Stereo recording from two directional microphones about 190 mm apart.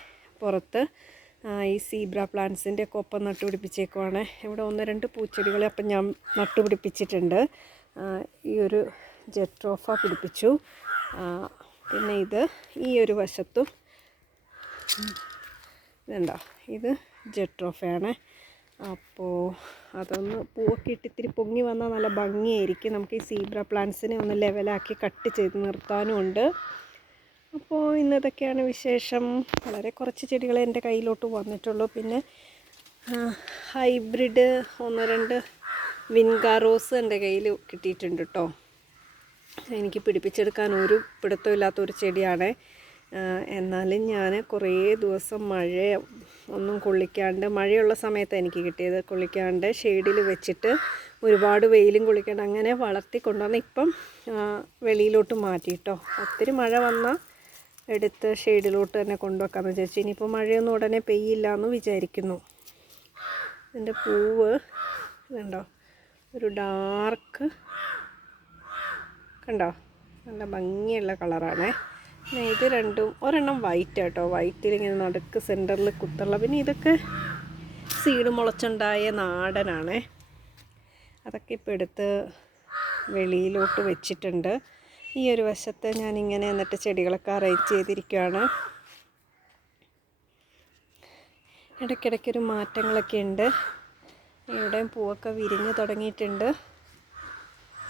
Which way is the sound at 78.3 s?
Centre (ahead or behind).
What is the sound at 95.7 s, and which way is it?
Speech, centre (ahead or behind).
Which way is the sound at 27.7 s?
5° left (ahead or behind).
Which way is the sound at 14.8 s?
20° right (ahead or behind).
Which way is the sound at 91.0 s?
Centre (ahead or behind).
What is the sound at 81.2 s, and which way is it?
Speech, centre (ahead or behind).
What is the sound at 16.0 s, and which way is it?
Speech, 5° left (ahead or behind).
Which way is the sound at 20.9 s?
15° left (ahead or behind).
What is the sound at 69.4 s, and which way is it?
Speech, 5° left (ahead or behind).